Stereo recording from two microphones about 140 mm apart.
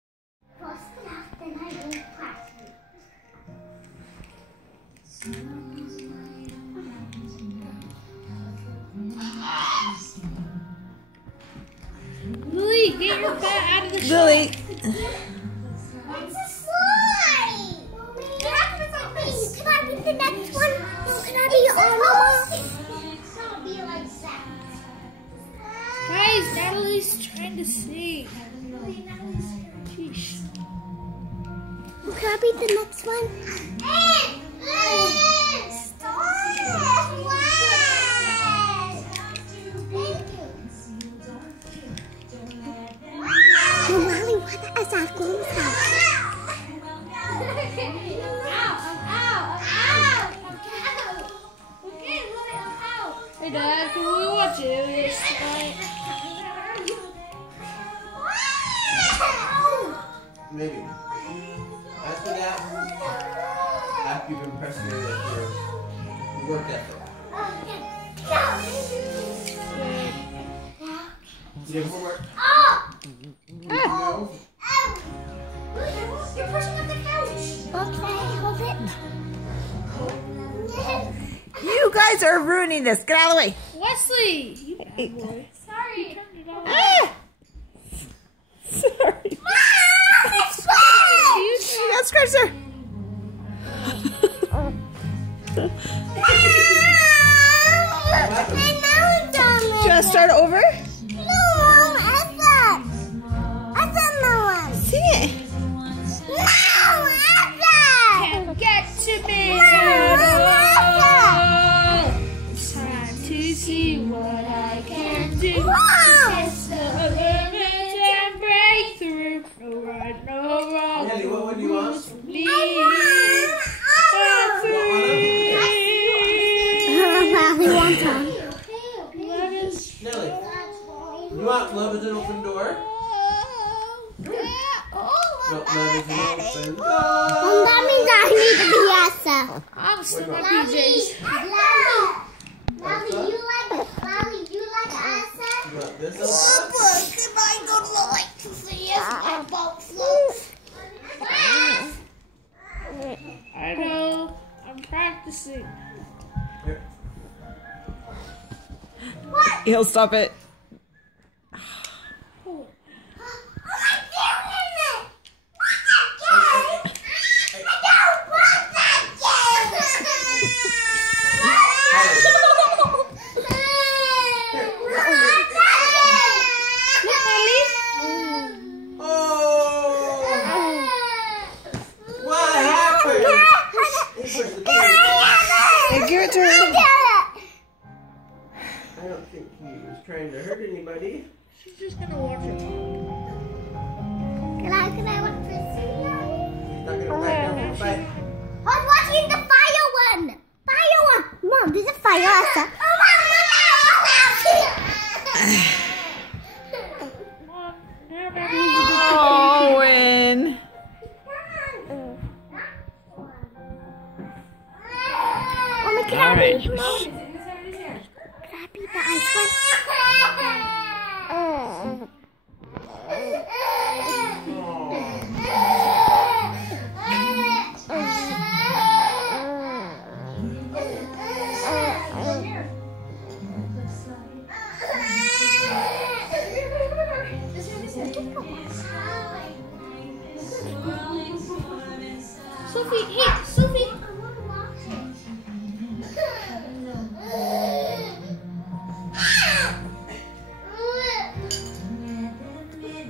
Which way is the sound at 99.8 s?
60° left (ahead or behind).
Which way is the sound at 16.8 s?
30° right (ahead or behind).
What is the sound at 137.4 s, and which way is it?
Child singing, 30° left (ahead or behind).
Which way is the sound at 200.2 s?
80° right.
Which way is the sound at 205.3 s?
30° left (ahead or behind).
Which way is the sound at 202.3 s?
20° right (ahead or behind).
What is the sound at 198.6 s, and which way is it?
Children playing, 10° right (ahead or behind).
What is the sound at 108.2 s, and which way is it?
Children playing, 75° left (ahead or behind).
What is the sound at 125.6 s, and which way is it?
Music, 80° left.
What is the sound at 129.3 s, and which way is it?
Child singing, 70° left (ahead or behind).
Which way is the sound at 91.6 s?
40° left (ahead or behind).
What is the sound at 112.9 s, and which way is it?
Music, 70° left (ahead or behind).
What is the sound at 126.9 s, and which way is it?
Music, 15° right (ahead or behind).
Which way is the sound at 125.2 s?
90° left.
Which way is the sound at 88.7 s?
40° left (ahead or behind).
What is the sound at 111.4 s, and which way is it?
Baby cry, 70° left (ahead or behind).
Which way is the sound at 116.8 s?
90° left.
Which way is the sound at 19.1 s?
15° left (ahead or behind).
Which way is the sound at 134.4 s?
70° left (ahead or behind).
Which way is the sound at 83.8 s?
60° left (ahead or behind).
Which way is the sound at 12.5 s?
60° left (ahead or behind).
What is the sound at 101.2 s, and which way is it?
Children playing, 25° left (ahead or behind).